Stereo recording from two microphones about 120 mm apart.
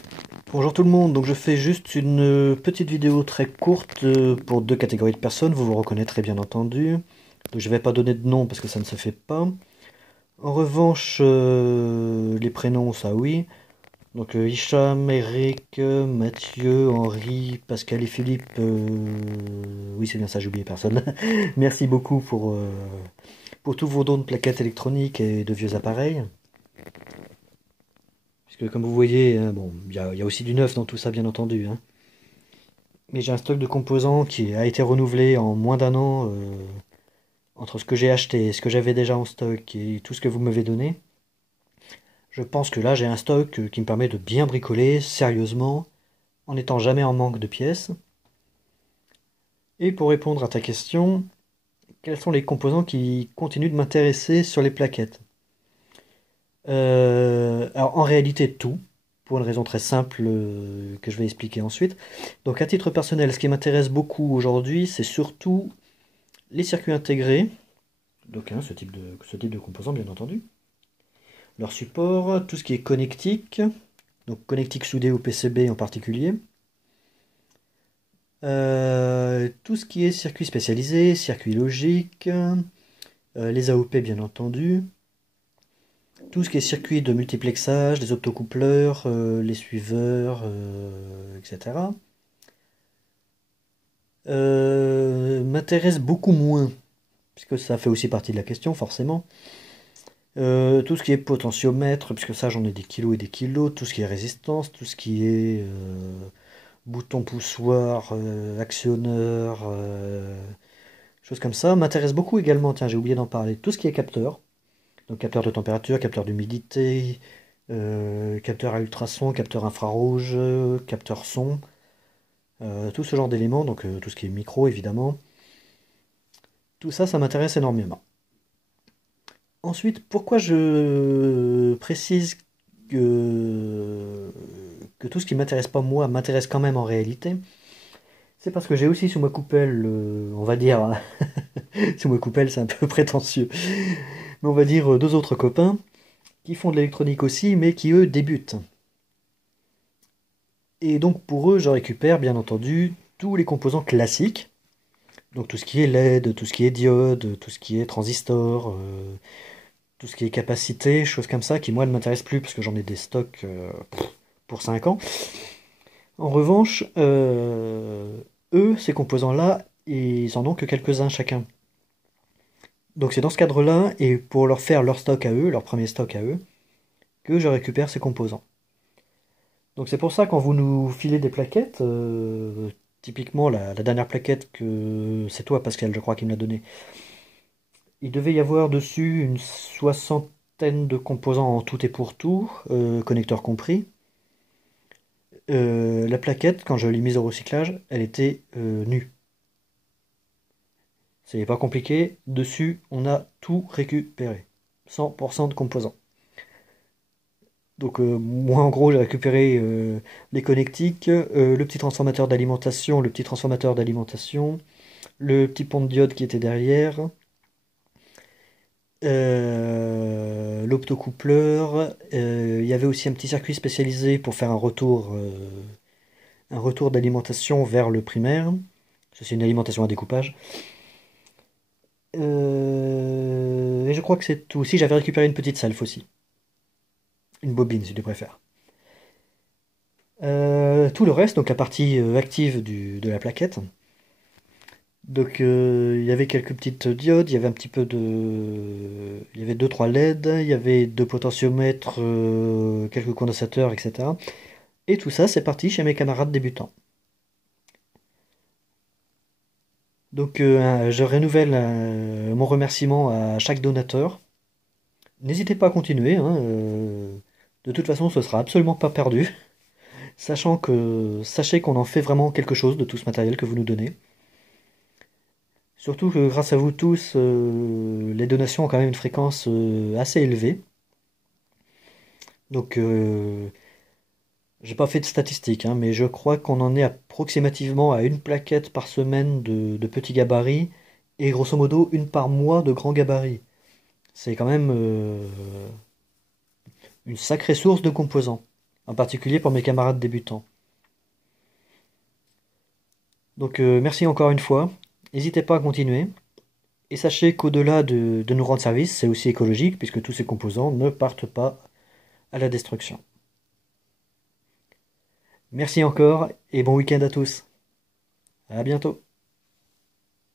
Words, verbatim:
Bonjour tout le monde, donc je fais juste une petite vidéo très courte pour deux catégories de personnes, vous vous reconnaîtrez bien entendu. Donc je ne vais pas donner de nom parce que ça ne se fait pas. En revanche, euh, les prénoms, ça oui. Donc euh, Hicham, Eric, Mathieu, Henri, Pascal et Philippe. Euh, oui, c'est bien ça, j'ai oublié personne. Merci beaucoup pour, euh, pour tous vos dons de plaquettes électroniques et de vieux appareils. Puisque comme vous voyez, hein, bon, il y, y a aussi du neuf dans tout ça, bien entendu. Hein. Mais j'ai un stock de composants qui a été renouvelé en moins d'un an euh, entre ce que j'ai acheté, ce que j'avais déjà en stock et tout ce que vous m'avez donné. Je pense que là j'ai un stock qui me permet de bien bricoler sérieusement en n'étant jamais en manque de pièces. Et pour répondre à ta question, quels sont les composants qui continuent de m'intéresser sur les plaquettes? euh, Alors en réalité tout, pour une raison très simple euh, que je vais expliquer ensuite. Donc à titre personnel, ce qui m'intéresse beaucoup aujourd'hui, c'est surtout les circuits intégrés, donc hein, ce type de, ce type de composants bien entendu. Leur support, tout ce qui est connectique, donc connectique soudé ou P C B en particulier. Euh, tout ce qui est circuit spécialisé, circuit logique, euh, les A O P bien entendu. Tout ce qui est circuit de multiplexage, les optocoupleurs, euh, les suiveurs, euh, et cetera. Euh, m'intéresse beaucoup moins, puisque ça fait aussi partie de la question forcément. Euh, tout ce qui est potentiomètre, puisque ça j'en ai des kilos et des kilos, tout ce qui est résistance, tout ce qui est euh, bouton poussoir, euh, actionneur, euh, choses comme ça, m'intéresse beaucoup également, tiens j'ai oublié d'en parler, tout ce qui est capteur, donc capteur de température, capteur d'humidité, euh, capteur à ultrasons, capteur infrarouge, capteur son, euh, tout ce genre d'éléments, donc euh, tout ce qui est micro évidemment, tout ça, ça m'intéresse énormément. Ensuite, pourquoi je précise que, que tout ce qui ne m'intéresse pas moi m'intéresse quand même en réalité, c'est parce que j'ai aussi sous ma coupelle, euh, on va dire, sous ma coupelle c'est un peu prétentieux, mais on va dire deux autres copains qui font de l'électronique aussi, mais qui eux débutent. Et donc pour eux, je récupère bien entendu tous les composants classiques, donc tout ce qui est L E D, tout ce qui est diode, tout ce qui est transistor, euh, tout ce qui est capacité, choses comme ça, qui moi ne m'intéressent plus parce que j'en ai des stocks euh, pour cinq ans. En revanche, euh, eux, ces composants-là, ils en ont que quelques-uns chacun. Donc c'est dans ce cadre-là, et pour leur faire leur stock à eux, leur premier stock à eux, que je récupère ces composants. Donc c'est pour ça quand vous nous filez des plaquettes, euh, typiquement la, la dernière plaquette que c'est toi Pascal, je crois qu'il me l'a donnée, il devait y avoir dessus une soixantaine de composants en tout et pour tout, euh, connecteurs compris. Euh, la plaquette, quand je l'ai mise au recyclage, elle était euh, nue. Ce n'est pas compliqué, dessus on a tout récupéré, cent pour cent de composants. Donc euh, moi en gros j'ai récupéré euh, les connectiques, euh, le petit transformateur d'alimentation, le petit transformateur d'alimentation, le petit pont de diode qui était derrière, euh, l'optocoupleur, euh, il y avait aussi un petit circuit spécialisé pour faire un retour, euh, un retour d'alimentation vers le primaire, c'est une alimentation à découpage. Euh, et je crois que c'est tout. Si, j'avais récupéré une petite salve aussi. Une bobine, si tu préfères. Euh, tout le reste, donc la partie active du, de la plaquette. Donc euh, il y avait quelques petites diodes, il y avait un petit peu de... Il y avait deux trois L E D, il y avait deux potentiomètres, euh, quelques condensateurs, et cetera. Et tout ça, c'est parti chez mes camarades débutants. Donc euh, je renouvelle euh, mon remerciement à chaque donateur. N'hésitez pas à continuer, hein, euh, de toute façon ce sera absolument pas perdu. Sachant que, sachez qu'on en fait vraiment quelque chose de tout ce matériel que vous nous donnez. Surtout que grâce à vous tous, euh, les donations ont quand même une fréquence euh, assez élevée. Donc euh, j'ai pas fait de statistiques, hein, mais je crois qu'on en est approximativement à une plaquette par semaine de, de petits gabarits et grosso modo une par mois de grands gabarits. C'est quand même euh, une sacrée source de composants, en particulier pour mes camarades débutants. Donc euh, merci encore une fois, n'hésitez pas à continuer, et sachez qu'au-delà de, de nous rendre service, c'est aussi écologique, puisque tous ces composants ne partent pas à la destruction. Merci encore, et bon week-end à tous. À bientôt.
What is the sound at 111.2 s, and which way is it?
Speech, 5° left (ahead or behind).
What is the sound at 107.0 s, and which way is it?
Speech, 5° right (ahead or behind).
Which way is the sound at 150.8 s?
5° left (ahead or behind).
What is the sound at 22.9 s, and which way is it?
Speech, 5° left (ahead or behind).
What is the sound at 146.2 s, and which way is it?
Speech, 15° right (ahead or behind).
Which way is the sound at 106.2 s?
Centre (ahead or behind).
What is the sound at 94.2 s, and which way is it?
Speech, 5° left (ahead or behind).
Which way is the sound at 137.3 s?
5° right (ahead or behind).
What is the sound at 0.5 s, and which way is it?
Speech, 5° left (ahead or behind).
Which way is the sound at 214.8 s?
5° right (ahead or behind).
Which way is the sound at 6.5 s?
10° left (ahead or behind).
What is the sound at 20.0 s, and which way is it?
Mantra, 10° left (ahead or behind).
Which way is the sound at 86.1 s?
5° right (ahead or behind).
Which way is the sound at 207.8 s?
15° left (ahead or behind).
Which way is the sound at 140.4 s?
10° right (ahead or behind).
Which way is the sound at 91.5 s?
Centre (ahead or behind).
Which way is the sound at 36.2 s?
30° left (ahead or behind).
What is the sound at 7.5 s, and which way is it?
Speech, centre (ahead or behind).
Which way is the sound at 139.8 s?
5° right (ahead or behind).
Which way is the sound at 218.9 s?
5° left (ahead or behind).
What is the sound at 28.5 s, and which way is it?
Speech, 15° left (ahead or behind).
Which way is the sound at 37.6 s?
5° left (ahead or behind).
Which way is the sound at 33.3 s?
15° left (ahead or behind).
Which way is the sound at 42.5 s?
10° left (ahead or behind).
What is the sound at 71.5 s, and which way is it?
Speech, 15° left (ahead or behind).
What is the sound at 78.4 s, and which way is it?
Speech, centre (ahead or behind).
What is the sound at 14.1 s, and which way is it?
Speech, centre (ahead or behind).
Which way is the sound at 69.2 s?
20° left (ahead or behind).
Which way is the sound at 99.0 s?
Centre (ahead or behind).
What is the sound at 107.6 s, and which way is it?
Speech, 5° left (ahead or behind).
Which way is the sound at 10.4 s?
5° left (ahead or behind).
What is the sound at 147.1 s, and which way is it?
Speech, centre (ahead or behind).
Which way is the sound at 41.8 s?
10° left (ahead or behind).